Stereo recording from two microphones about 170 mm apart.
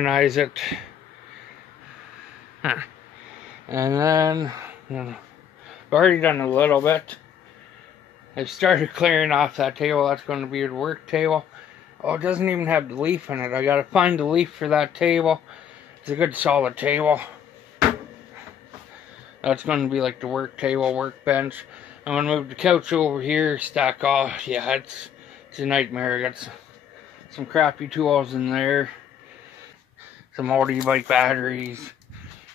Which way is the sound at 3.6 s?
20° right (ahead or behind).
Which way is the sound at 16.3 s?
5° right (ahead or behind).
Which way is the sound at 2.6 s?
5° right (ahead or behind).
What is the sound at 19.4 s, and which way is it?
Speech, 5° right (ahead or behind).